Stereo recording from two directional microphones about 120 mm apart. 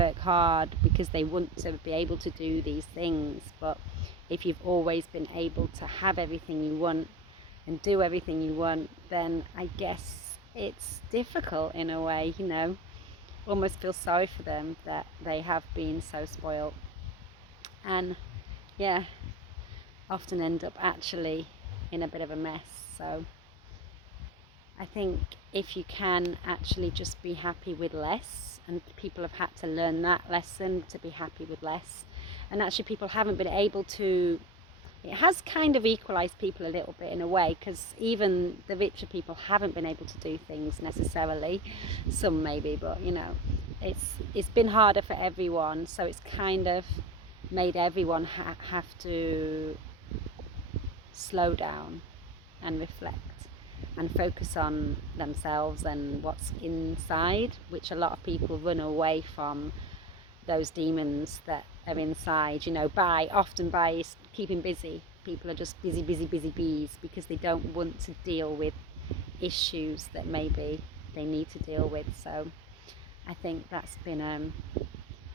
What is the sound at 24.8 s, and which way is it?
A woman's voice, 45° right (ahead or behind).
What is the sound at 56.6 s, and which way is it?
A woman's voice, 45° right (ahead or behind).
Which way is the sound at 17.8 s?
45° right (ahead or behind).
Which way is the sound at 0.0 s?
45° right (ahead or behind).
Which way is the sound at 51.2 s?
45° right (ahead or behind).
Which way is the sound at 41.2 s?
45° right (ahead or behind).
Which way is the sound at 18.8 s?
45° right (ahead or behind).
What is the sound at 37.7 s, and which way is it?
Speech, 45° right (ahead or behind).